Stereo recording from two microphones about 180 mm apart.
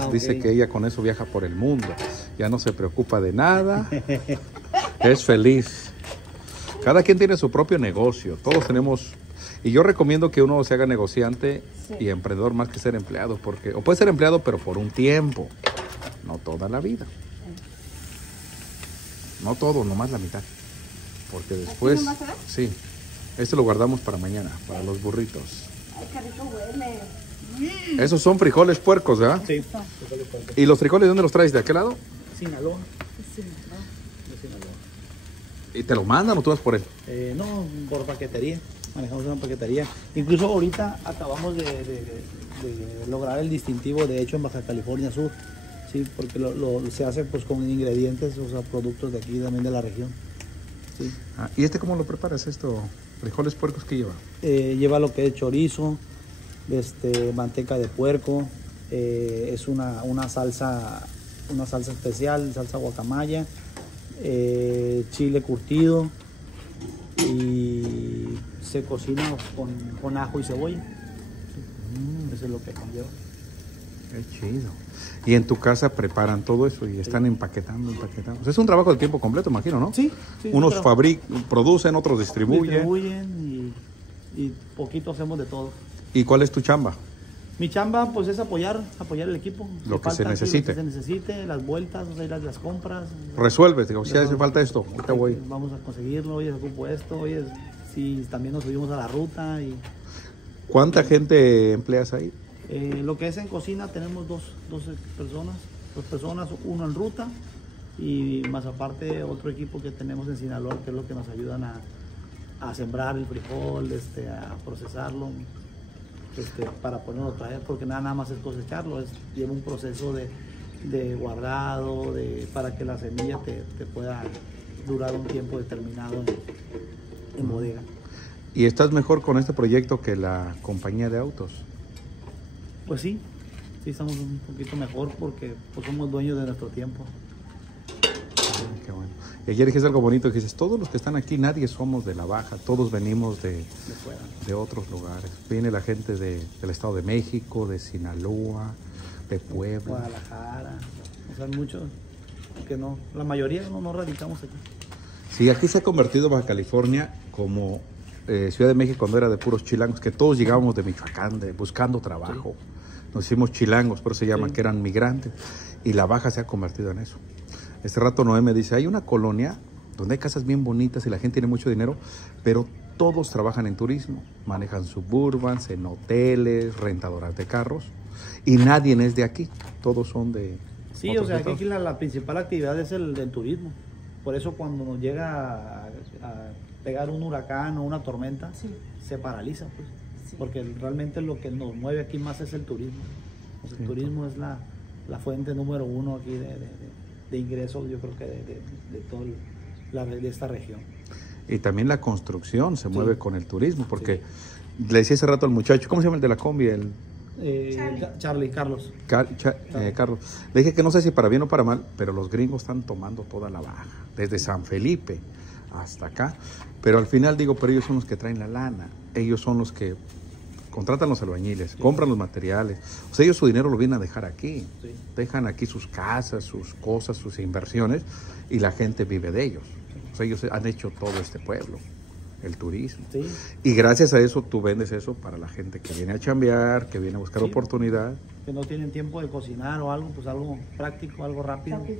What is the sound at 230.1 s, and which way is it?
Speech, 15° right (ahead or behind).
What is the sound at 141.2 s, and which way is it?
Speech, centre (ahead or behind).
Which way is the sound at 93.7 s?
15° right (ahead or behind).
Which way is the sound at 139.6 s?
20° right (ahead or behind).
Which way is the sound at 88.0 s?
5° left (ahead or behind).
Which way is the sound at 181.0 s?
5° left (ahead or behind).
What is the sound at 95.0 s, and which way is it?
Speech, centre (ahead or behind).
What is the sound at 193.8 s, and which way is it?
Speech, 5° left (ahead or behind).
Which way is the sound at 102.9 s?
5° left (ahead or behind).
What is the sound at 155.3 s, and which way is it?
Speech, 15° right (ahead or behind).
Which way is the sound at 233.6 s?
10° right (ahead or behind).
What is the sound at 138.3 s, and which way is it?
Dishes, 30° right (ahead or behind).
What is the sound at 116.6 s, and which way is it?
Speech, 5° left (ahead or behind).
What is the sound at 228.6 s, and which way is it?
Speech, 25° right (ahead or behind).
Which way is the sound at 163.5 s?
10° left (ahead or behind).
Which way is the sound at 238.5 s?
5° left (ahead or behind).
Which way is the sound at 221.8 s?
5° left (ahead or behind).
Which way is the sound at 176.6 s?
Centre (ahead or behind).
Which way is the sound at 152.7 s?
5° left (ahead or behind).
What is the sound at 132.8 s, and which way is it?
Speech, 5° left (ahead or behind).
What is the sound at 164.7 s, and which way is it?
Speech, 10° right (ahead or behind).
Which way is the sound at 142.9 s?
Centre (ahead or behind).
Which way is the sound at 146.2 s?
10° right (ahead or behind).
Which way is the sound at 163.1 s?
15° right (ahead or behind).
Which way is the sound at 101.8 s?
15° right (ahead or behind).